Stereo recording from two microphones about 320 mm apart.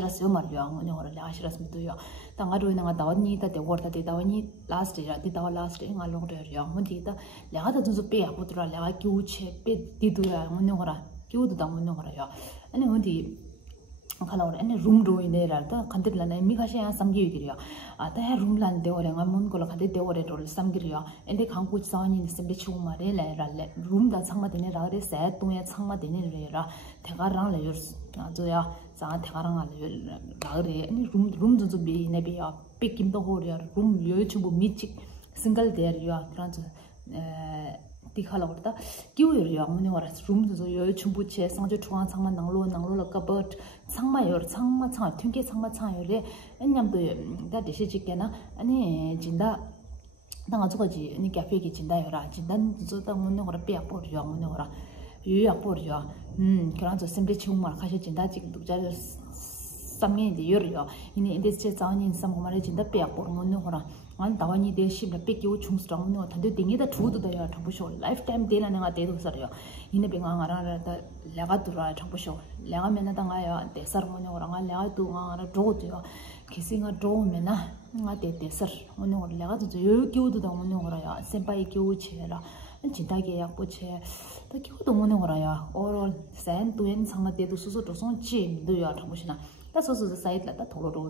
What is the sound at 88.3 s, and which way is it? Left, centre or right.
Speech, centre.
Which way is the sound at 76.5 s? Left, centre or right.
Centre.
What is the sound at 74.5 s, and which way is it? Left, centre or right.
Speech, left.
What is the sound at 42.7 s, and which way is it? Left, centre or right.
Speech, centre.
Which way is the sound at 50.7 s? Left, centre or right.
Centre.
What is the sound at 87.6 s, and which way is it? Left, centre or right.
A man's voice, centre.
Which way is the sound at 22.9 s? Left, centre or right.
Centre.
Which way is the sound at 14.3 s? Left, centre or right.
Centre.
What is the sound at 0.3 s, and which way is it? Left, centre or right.
A woman's voice, centre.